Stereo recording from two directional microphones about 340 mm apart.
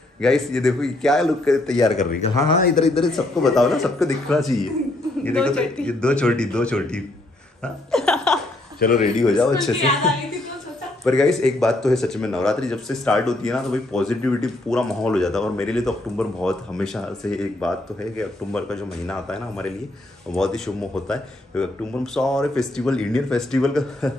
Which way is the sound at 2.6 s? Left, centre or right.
Left.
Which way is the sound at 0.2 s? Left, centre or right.
Centre.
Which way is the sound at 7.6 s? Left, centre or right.
Centre.